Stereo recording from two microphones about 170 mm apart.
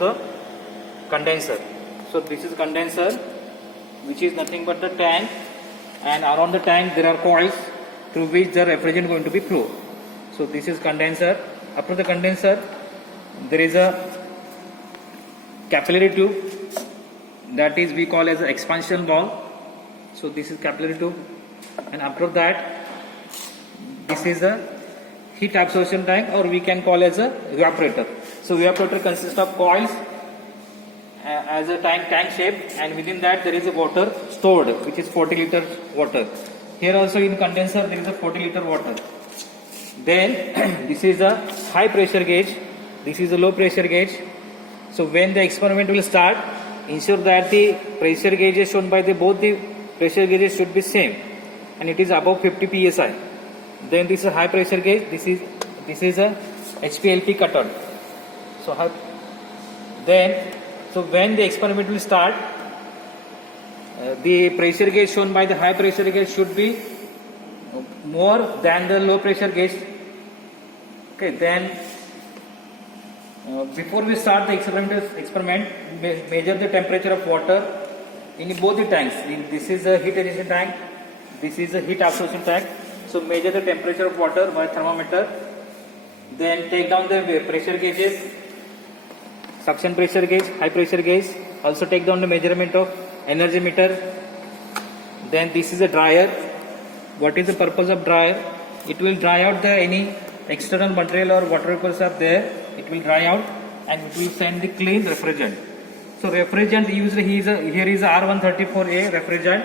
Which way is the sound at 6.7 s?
60° left (ahead or behind).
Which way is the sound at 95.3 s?
40° left (ahead or behind).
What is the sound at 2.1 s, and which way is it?
Speech, 30° left (ahead or behind).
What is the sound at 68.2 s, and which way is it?
A man's voice, 70° left (ahead or behind).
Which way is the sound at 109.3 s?
90° left.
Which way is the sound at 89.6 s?
60° left (ahead or behind).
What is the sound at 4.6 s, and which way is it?
Speech, 35° left (ahead or behind).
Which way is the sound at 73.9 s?
65° left (ahead or behind).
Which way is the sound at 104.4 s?
35° left (ahead or behind).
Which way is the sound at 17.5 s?
90° left.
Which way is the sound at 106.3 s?
65° left (ahead or behind).